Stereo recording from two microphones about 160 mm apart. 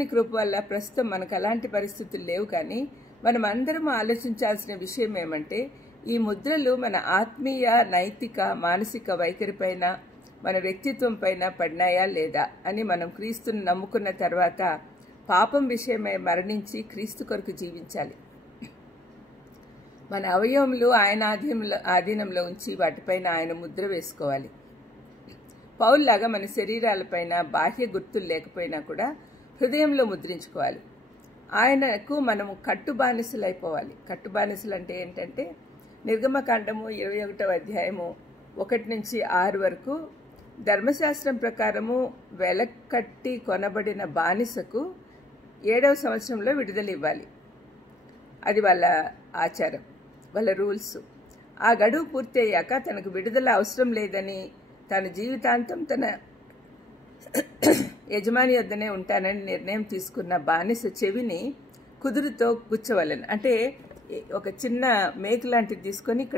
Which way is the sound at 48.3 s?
20° left (ahead or behind).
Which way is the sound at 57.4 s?
20° left (ahead or behind).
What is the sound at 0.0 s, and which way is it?
A woman's voice, 20° left (ahead or behind).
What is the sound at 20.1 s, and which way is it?
A woman's voice, 20° left (ahead or behind).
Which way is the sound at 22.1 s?
20° left (ahead or behind).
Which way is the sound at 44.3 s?
20° left (ahead or behind).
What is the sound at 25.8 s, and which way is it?
A woman's voice, 20° left (ahead or behind).